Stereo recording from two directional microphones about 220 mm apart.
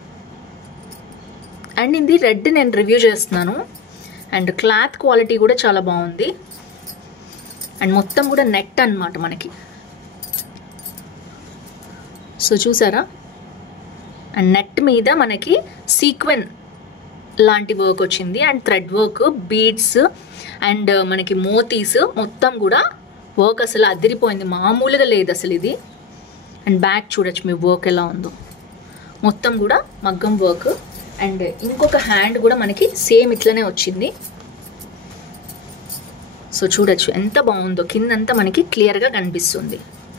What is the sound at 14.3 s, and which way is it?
A woman's voice, 50° left (ahead or behind).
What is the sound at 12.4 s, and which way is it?
A woman's voice, 40° left (ahead or behind).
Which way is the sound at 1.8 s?
45° left (ahead or behind).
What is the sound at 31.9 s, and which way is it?
Speech, 50° left (ahead or behind).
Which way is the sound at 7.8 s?
45° left (ahead or behind).